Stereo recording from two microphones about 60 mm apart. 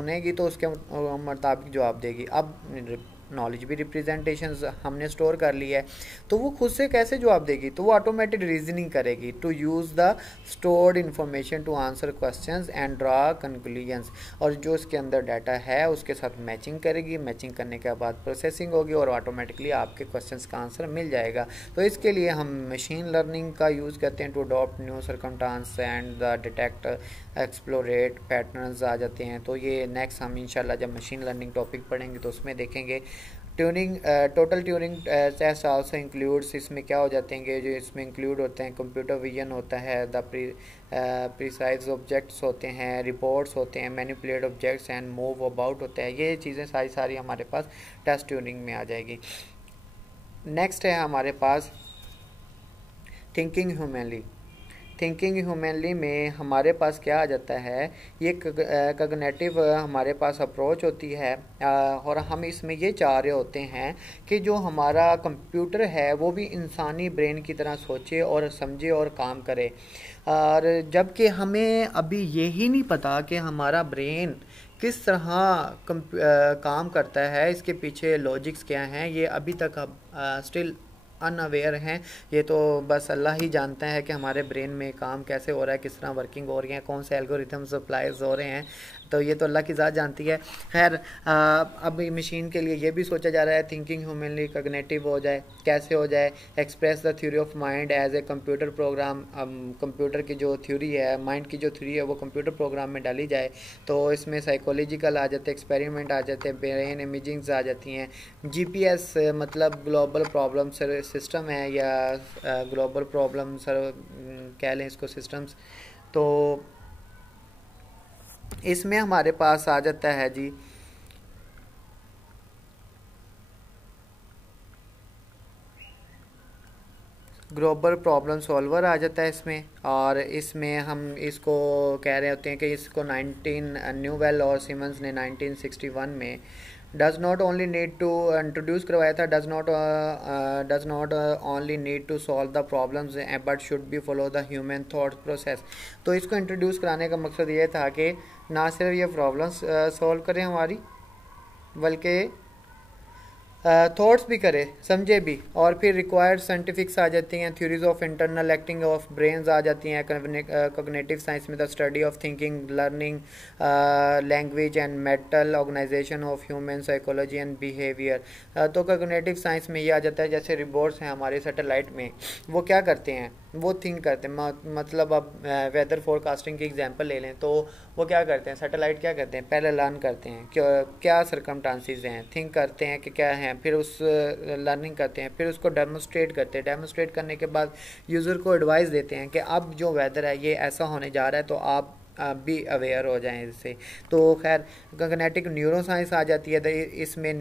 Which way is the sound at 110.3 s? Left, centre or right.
Centre.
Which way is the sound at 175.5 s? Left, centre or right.
Centre.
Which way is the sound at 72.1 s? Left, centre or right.
Left.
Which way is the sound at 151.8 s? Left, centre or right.
Centre.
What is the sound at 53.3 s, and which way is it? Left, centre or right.
Speech, centre.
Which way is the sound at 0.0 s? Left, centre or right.
Centre.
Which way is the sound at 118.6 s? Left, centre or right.
Centre.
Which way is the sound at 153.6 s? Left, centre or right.
Centre.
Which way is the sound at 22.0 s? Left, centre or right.
Centre.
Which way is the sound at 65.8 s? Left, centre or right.
Centre.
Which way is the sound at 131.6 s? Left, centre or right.
Centre.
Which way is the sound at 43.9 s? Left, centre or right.
Centre.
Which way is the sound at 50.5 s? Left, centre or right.
Centre.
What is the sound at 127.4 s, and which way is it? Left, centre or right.
Speech, centre.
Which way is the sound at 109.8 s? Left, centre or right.
Centre.